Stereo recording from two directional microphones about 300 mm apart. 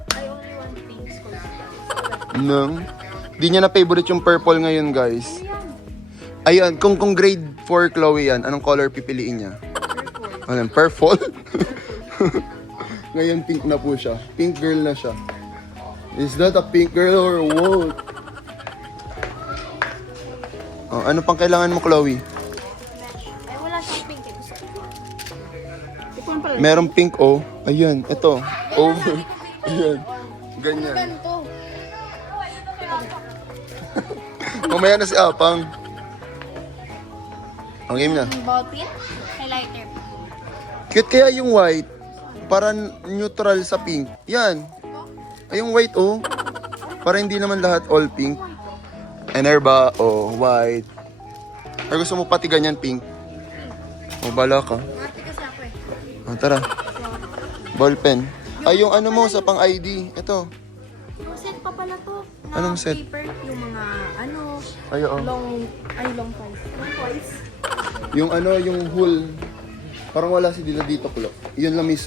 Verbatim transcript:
I only want pink skulls. No. Di niya na favorite yung purple ngayon, guys. Ayun, kung kung grade four Chloe yan, anong color pipiliin niya? Purple. Ano, purple? Ngayon pink na po siya. Pink girl na siya. Is that a pink girl or what? Oh, ano pang kailangan mo, Chloe? Ay, wala siyang pink. Merong pink, oh. Ayan, ito. Oh. Ayan. Ganyan. Mamaya na si Apang. Ang game na. Ball pin, highlighter. Cute kaya yung white. Para neutral sa pink. Yan. Ay, yung white, oh. Para hindi naman lahat all pink. Enerba, oh, white. Or gusto mo pati ganyan, pink? O, bala ka. Mati kasi ako eh. Oh, tara. Ball pen. Ay, yung ano mo sa pang I D. Ito. Set pa pala to. Anong set? Paper, yung mga ano, ay, oh. long, ay, long twice. Long twice. Yung ano, yung hull. Parang wala si Dila dito, Klo. Yun lang miss.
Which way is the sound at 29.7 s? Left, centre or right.
Centre.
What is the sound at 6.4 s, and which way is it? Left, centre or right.
Speech, centre.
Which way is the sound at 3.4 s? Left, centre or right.
Centre.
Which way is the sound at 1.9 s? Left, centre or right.
Centre.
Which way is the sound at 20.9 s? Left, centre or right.
Centre.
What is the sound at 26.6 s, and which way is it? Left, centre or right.
Speech, centre.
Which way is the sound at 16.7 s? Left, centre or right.
Left.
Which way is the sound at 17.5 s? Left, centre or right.
Centre.